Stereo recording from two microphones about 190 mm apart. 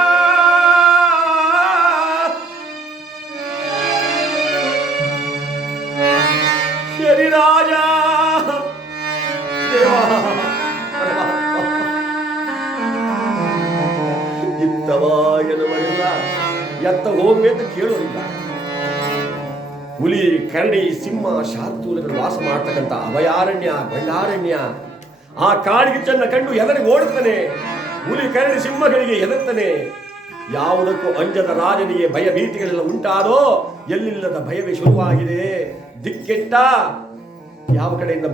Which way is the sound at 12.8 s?
Centre (ahead or behind).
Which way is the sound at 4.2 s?
Centre (ahead or behind).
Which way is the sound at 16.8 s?
Centre (ahead or behind).